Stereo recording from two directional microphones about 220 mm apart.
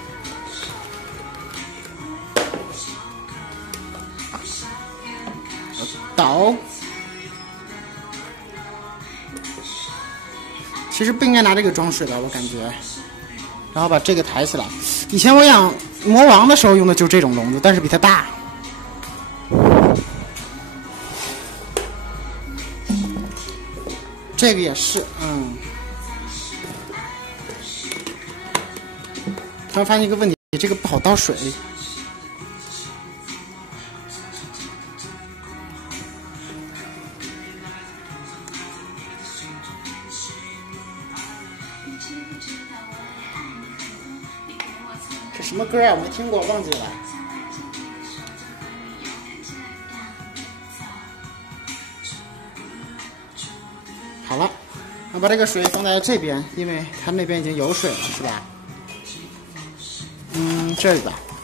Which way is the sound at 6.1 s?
45° right (ahead or behind).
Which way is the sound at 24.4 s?
40° right (ahead or behind).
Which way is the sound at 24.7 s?
25° right (ahead or behind).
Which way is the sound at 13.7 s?
30° right (ahead or behind).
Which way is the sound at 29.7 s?
45° right (ahead or behind).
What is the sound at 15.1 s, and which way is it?
Speech, 40° right (ahead or behind).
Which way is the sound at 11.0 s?
45° right (ahead or behind).